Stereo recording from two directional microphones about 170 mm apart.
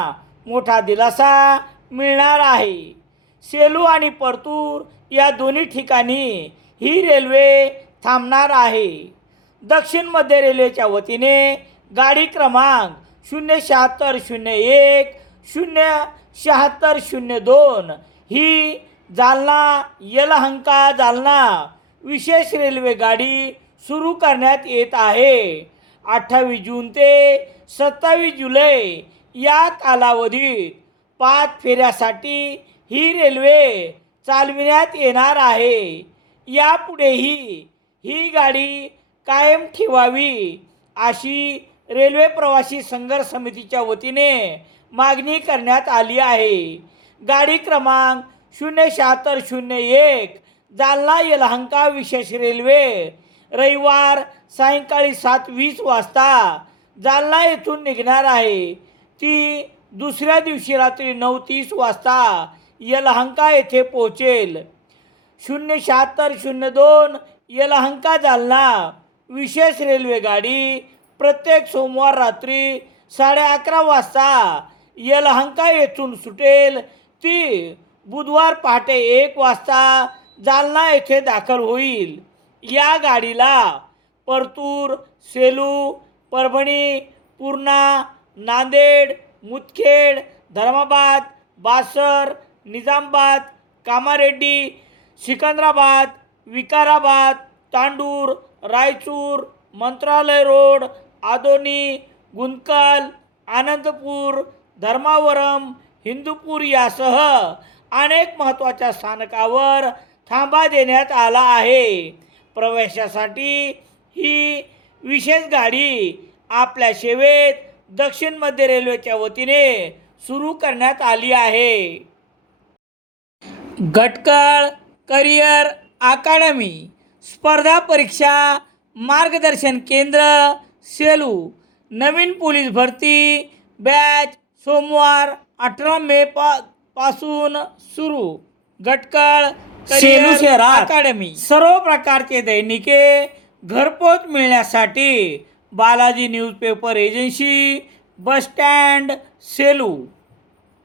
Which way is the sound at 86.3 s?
30° right (ahead or behind).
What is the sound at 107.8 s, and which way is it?
A man's voice, 30° right (ahead or behind).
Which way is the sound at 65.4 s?
25° right (ahead or behind).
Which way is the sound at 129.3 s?
15° right (ahead or behind).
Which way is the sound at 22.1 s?
25° right (ahead or behind).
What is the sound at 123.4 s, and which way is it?
A woman's voice, 25° right (ahead or behind).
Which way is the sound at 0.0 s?
20° right (ahead or behind).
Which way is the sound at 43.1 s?
25° right (ahead or behind).